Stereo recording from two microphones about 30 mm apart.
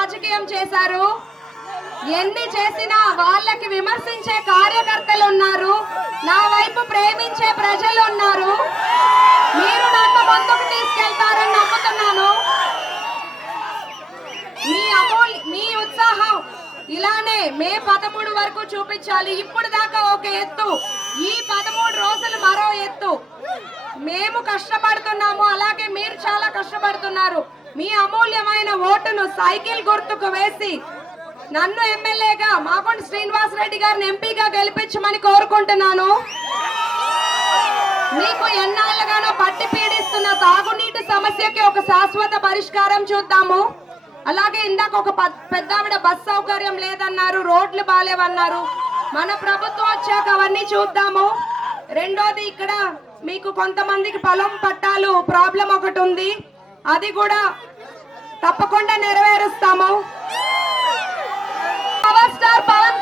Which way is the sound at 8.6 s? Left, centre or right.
Centre.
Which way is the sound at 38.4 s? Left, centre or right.
Centre.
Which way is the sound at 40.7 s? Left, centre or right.
Right.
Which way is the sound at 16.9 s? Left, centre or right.
Centre.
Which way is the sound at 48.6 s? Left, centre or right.
Centre.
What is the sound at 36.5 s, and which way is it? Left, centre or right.
Crowd, centre.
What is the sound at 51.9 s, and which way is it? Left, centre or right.
Speech, right.